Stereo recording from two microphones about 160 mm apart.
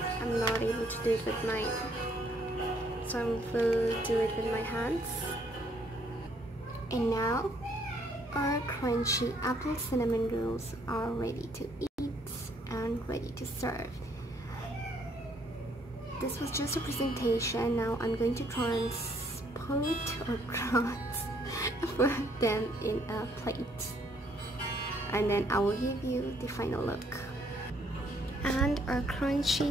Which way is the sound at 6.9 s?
20° left (ahead or behind).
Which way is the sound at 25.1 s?
15° left (ahead or behind).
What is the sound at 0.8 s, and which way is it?
Speech, 10° left (ahead or behind).